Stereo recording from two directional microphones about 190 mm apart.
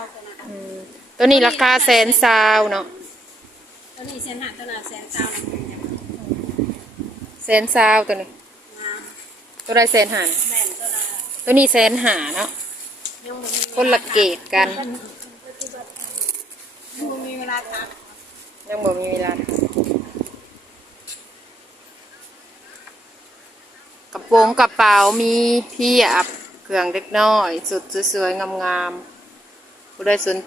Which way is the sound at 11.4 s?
5° right (ahead or behind).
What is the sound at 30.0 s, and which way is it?
A woman's voice, 5° left (ahead or behind).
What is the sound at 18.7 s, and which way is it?
Speech, 15° right (ahead or behind).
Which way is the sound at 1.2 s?
Centre (ahead or behind).